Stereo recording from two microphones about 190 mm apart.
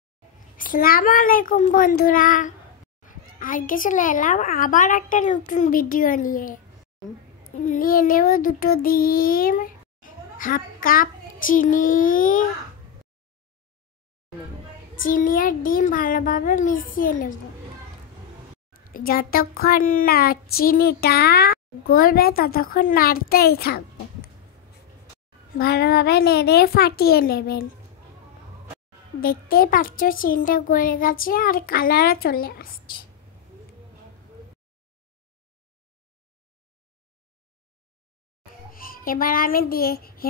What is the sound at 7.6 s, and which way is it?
A child's voice, 45° left (ahead or behind).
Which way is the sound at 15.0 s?
45° left (ahead or behind).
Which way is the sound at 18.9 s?
50° left (ahead or behind).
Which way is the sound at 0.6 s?
45° left (ahead or behind).